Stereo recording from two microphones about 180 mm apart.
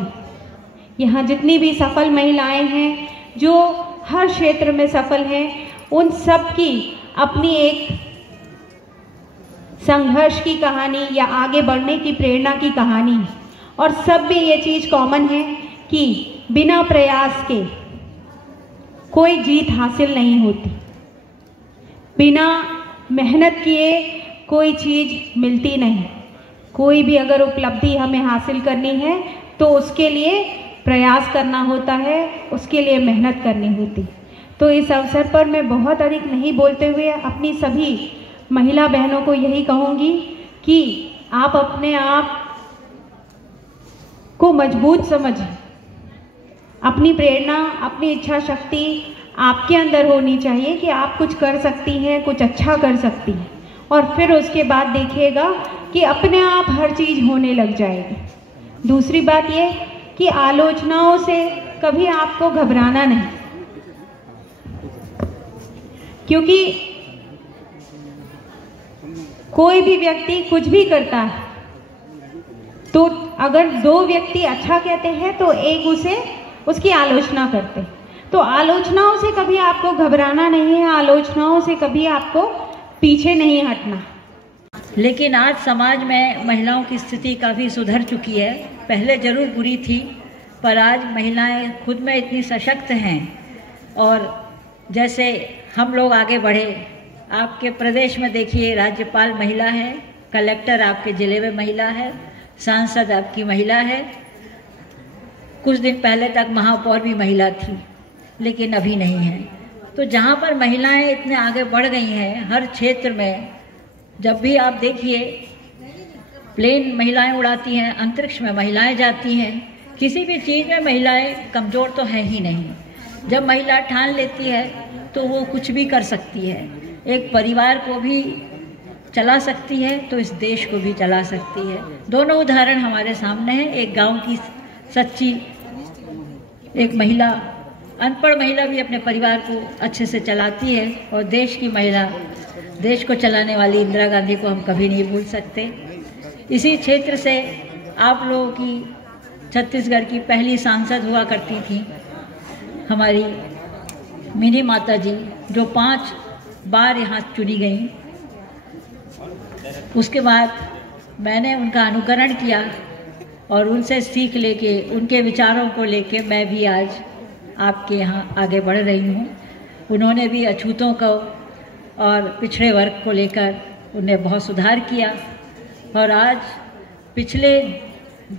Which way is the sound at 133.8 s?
70° left (ahead or behind).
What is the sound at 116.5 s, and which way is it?
A woman's voice, 70° left (ahead or behind).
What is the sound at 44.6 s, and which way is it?
A woman's voice, 5° right (ahead or behind).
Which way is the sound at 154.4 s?
70° left (ahead or behind).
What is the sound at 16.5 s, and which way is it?
A woman's voice, 5° right (ahead or behind).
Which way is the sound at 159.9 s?
70° left (ahead or behind).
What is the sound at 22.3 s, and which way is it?
A woman's voice, 5° right (ahead or behind).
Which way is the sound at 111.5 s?
75° left (ahead or behind).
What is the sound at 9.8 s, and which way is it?
A woman's voice, 5° right (ahead or behind).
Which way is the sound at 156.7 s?
70° left (ahead or behind).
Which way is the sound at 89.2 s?
80° left.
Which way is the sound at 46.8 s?
5° right (ahead or behind).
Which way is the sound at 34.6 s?
5° right (ahead or behind).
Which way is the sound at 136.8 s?
75° left (ahead or behind).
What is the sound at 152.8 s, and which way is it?
A man's voice, 70° left (ahead or behind).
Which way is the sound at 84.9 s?
85° left.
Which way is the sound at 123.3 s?
75° left (ahead or behind).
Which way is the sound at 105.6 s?
70° left (ahead or behind).